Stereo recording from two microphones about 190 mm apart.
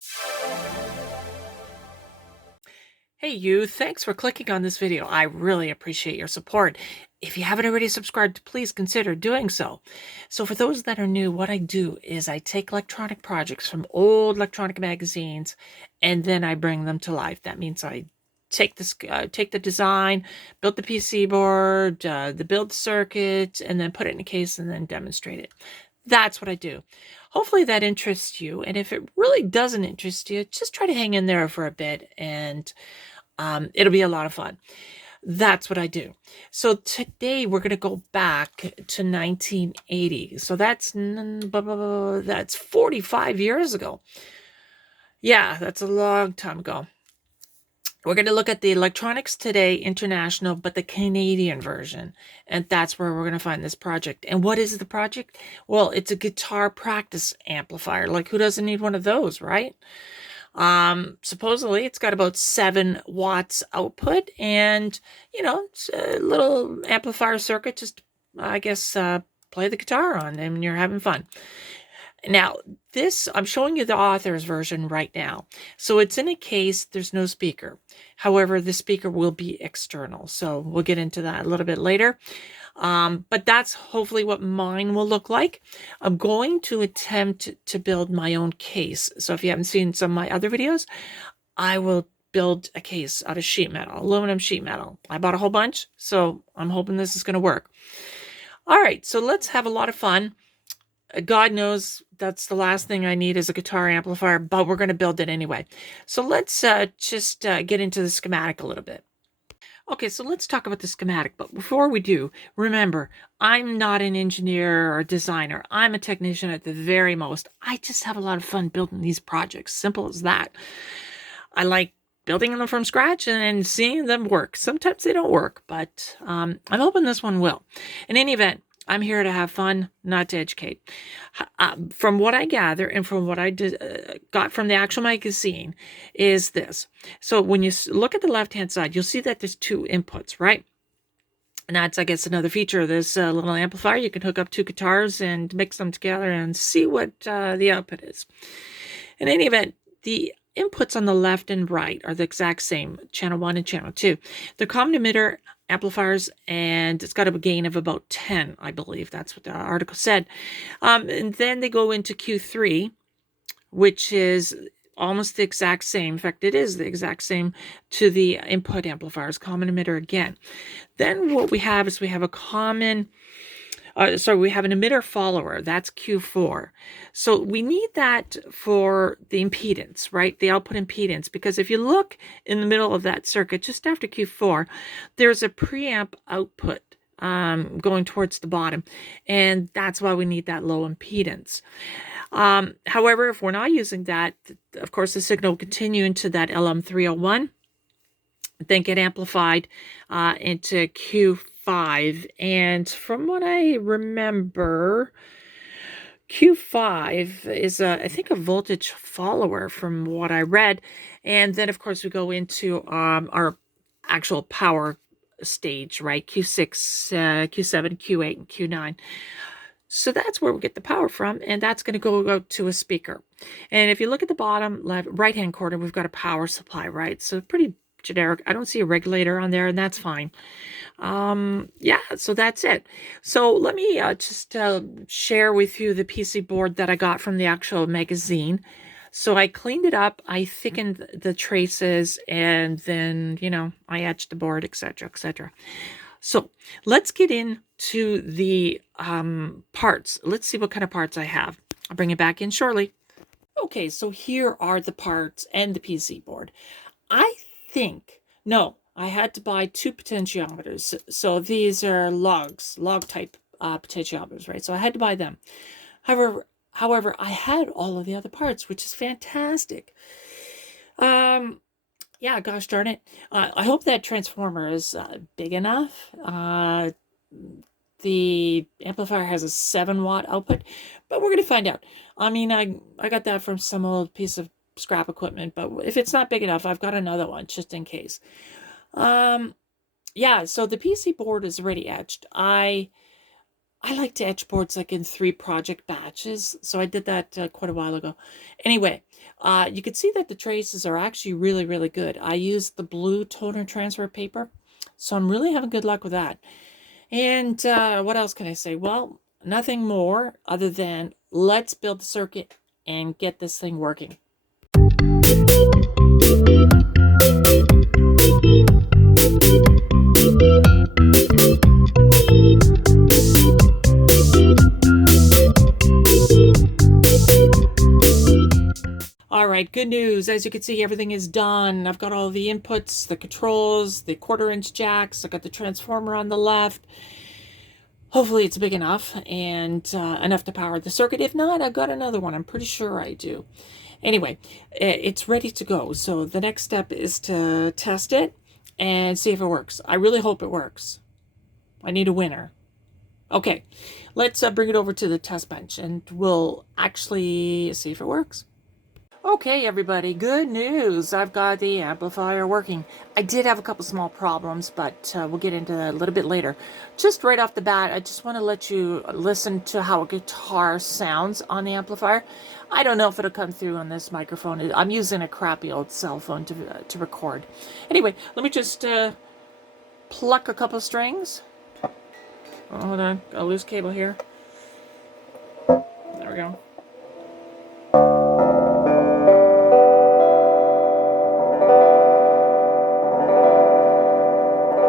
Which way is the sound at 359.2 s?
20° right (ahead or behind).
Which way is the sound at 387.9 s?
20° left (ahead or behind).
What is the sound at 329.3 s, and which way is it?
Speech, 35° left (ahead or behind).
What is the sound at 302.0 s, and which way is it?
Speech, 35° left (ahead or behind).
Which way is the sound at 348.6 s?
30° left (ahead or behind).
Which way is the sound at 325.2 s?
Centre (ahead or behind).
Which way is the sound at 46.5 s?
Centre (ahead or behind).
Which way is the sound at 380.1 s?
20° right (ahead or behind).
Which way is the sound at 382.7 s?
25° right (ahead or behind).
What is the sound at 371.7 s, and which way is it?
A woman's voice, 20° right (ahead or behind).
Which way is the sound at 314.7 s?
Centre (ahead or behind).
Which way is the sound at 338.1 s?
30° left (ahead or behind).